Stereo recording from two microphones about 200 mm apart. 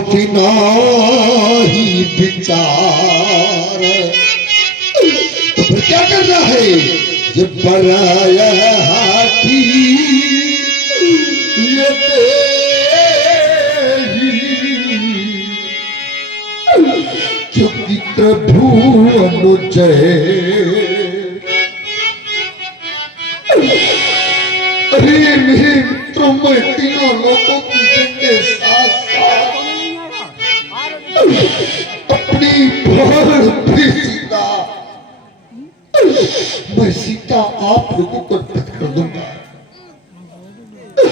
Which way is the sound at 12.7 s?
65° left (ahead or behind).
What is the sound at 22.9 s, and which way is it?
Music, 65° left (ahead or behind).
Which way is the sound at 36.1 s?
65° left (ahead or behind).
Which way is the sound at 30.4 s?
65° left (ahead or behind).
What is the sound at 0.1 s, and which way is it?
Music, 55° left (ahead or behind).